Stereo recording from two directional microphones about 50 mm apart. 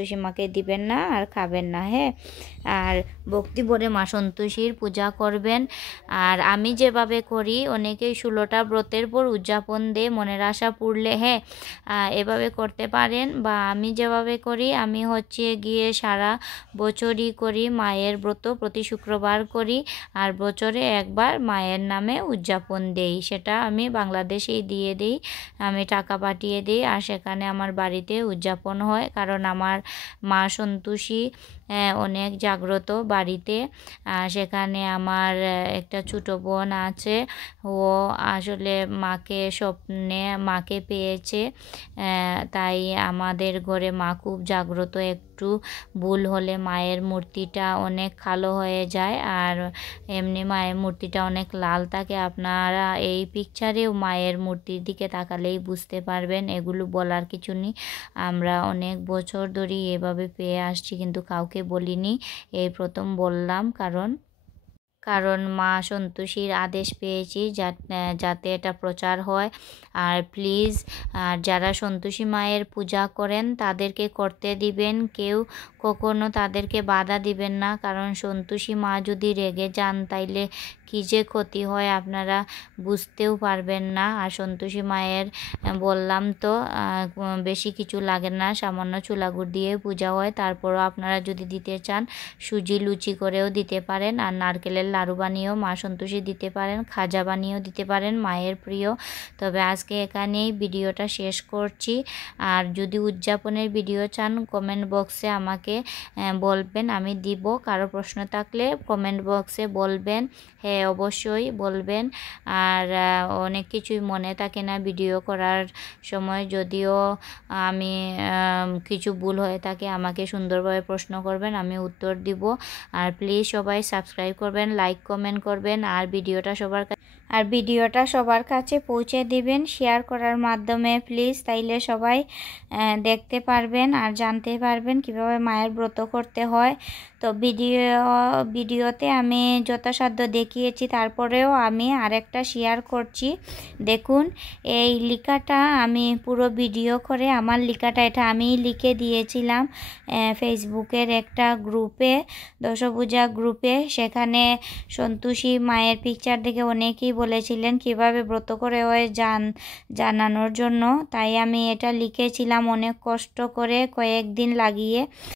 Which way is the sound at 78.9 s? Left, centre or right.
Right.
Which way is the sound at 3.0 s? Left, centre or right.
Right.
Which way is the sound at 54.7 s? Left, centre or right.
Right.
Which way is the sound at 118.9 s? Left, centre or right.
Right.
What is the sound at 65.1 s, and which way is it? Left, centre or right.
Speech, right.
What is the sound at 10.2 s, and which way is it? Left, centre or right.
A woman's voice, right.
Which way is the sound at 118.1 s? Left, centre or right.
Right.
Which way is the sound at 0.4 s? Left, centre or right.
Right.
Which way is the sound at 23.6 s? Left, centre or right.
Centre.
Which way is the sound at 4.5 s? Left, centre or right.
Right.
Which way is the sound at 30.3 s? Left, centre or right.
Centre.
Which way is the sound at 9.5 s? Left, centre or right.
Right.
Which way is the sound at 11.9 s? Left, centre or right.
Right.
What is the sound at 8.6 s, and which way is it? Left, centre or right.
A woman's voice, right.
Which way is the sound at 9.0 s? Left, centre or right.
Centre.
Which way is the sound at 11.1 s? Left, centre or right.
Right.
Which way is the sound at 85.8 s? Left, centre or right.
Right.